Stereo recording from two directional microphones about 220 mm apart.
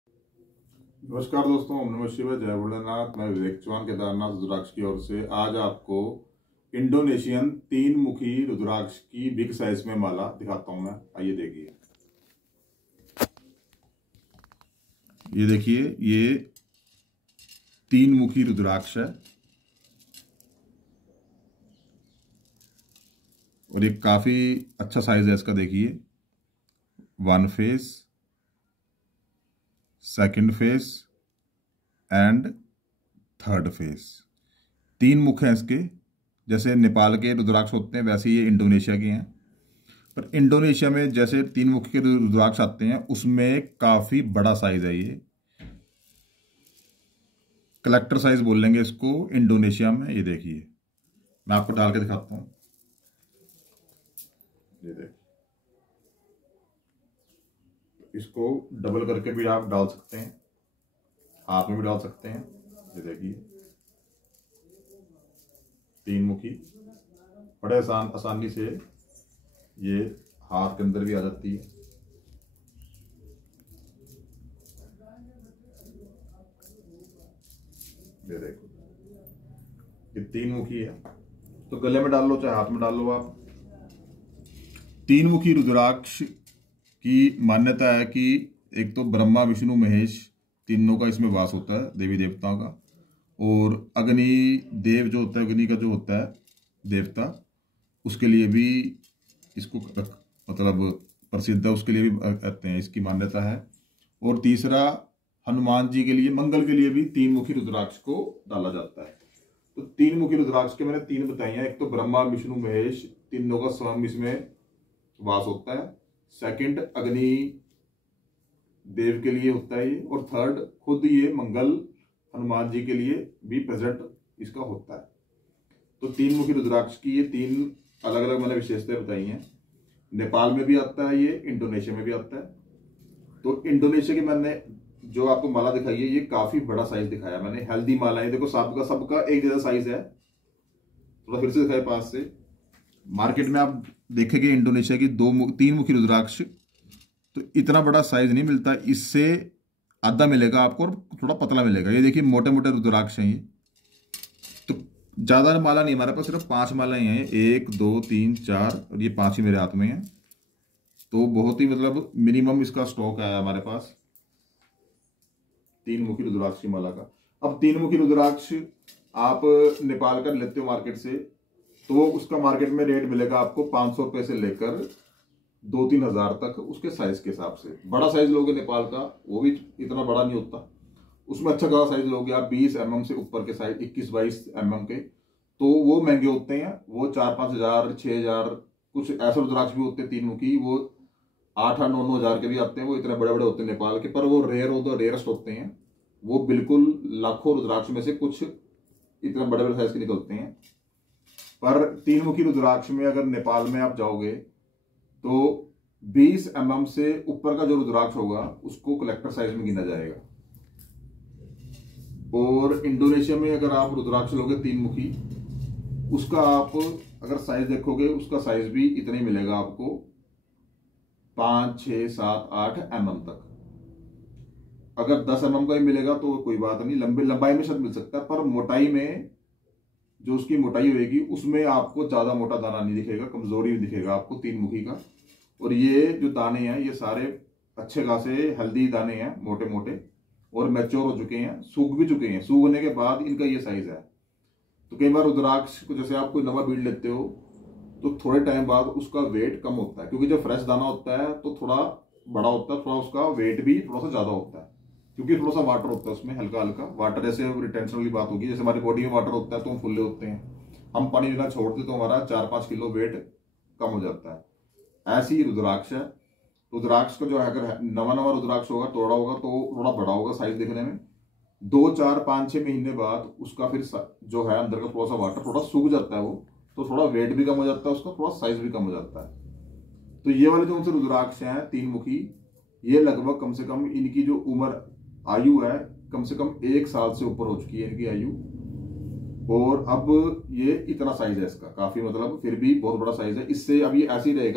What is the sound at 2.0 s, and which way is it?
Speech, 10° right (ahead or behind).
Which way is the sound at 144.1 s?
50° right (ahead or behind).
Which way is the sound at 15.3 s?
55° right (ahead or behind).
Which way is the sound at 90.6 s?
45° right (ahead or behind).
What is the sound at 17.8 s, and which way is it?
Speech, 50° right (ahead or behind).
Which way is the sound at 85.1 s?
40° right (ahead or behind).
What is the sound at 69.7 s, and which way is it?
Speech, 15° right (ahead or behind).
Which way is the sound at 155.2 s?
55° right (ahead or behind).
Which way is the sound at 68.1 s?
20° right (ahead or behind).